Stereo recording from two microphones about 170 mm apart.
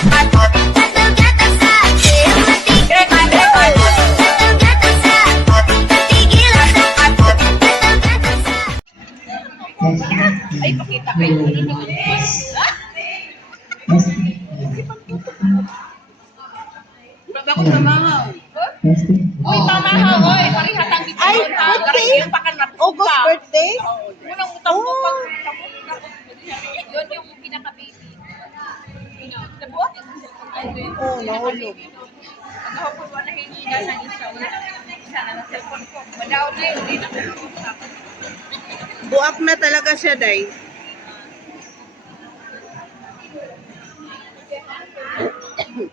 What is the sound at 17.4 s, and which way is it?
Music, 90° left.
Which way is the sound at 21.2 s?
20° left (ahead or behind).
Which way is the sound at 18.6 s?
25° left (ahead or behind).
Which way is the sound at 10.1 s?
25° left (ahead or behind).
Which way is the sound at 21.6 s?
30° left (ahead or behind).